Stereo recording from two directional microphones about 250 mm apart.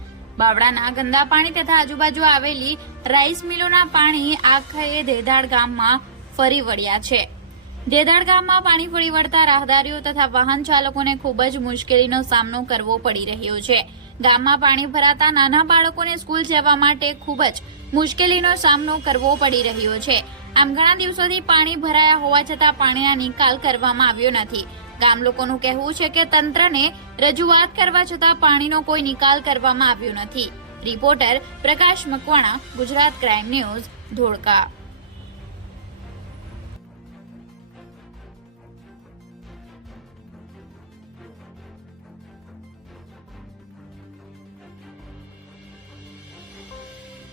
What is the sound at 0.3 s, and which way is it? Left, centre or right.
A woman's voice, centre.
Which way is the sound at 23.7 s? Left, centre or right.
Centre.